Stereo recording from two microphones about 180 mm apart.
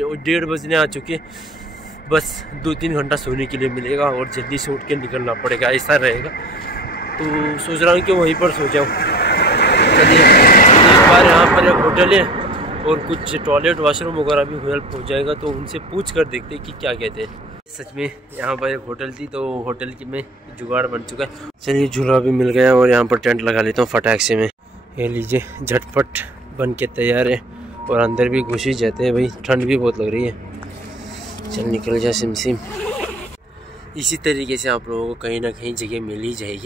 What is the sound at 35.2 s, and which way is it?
Speech, 5° right (ahead or behind).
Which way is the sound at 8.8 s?
60° left (ahead or behind).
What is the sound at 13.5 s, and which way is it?
Speech, 5° right (ahead or behind).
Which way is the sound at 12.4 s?
30° right (ahead or behind).